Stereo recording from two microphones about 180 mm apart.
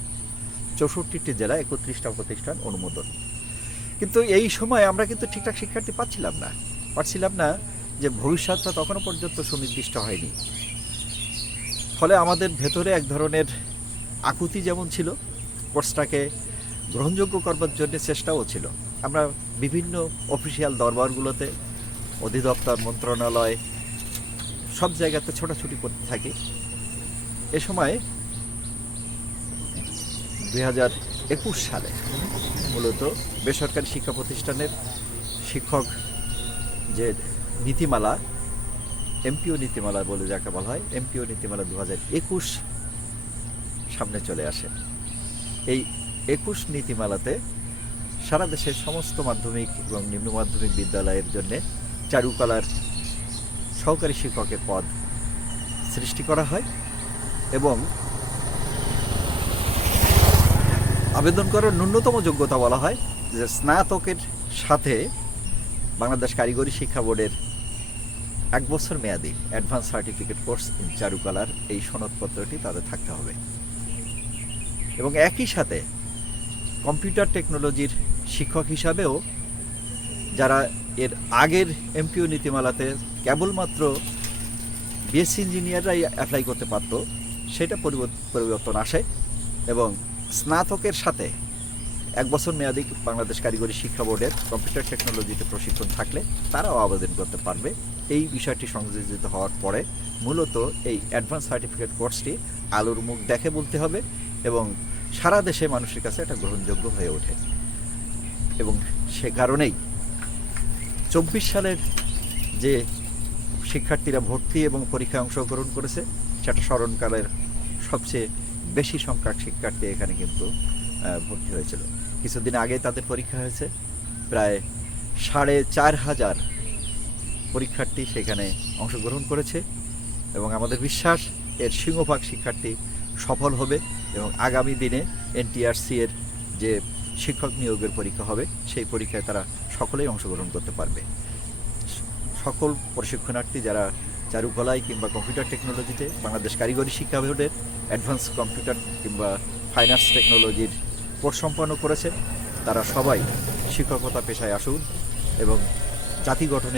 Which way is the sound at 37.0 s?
Centre (ahead or behind).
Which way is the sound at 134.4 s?
Centre (ahead or behind).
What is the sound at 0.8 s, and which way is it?
Speech, centre (ahead or behind).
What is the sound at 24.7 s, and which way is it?
Speech, centre (ahead or behind).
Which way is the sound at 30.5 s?
Centre (ahead or behind).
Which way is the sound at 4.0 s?
Centre (ahead or behind).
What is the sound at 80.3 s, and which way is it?
Speech, centre (ahead or behind).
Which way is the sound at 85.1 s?
Centre (ahead or behind).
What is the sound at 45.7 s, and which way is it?
Speech, centre (ahead or behind).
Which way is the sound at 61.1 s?
Centre (ahead or behind).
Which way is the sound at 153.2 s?
35° right (ahead or behind).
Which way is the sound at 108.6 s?
Centre (ahead or behind).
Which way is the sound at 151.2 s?
Centre (ahead or behind).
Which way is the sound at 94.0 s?
15° right (ahead or behind).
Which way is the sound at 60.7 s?
10° left (ahead or behind).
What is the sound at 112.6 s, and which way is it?
Speech, centre (ahead or behind).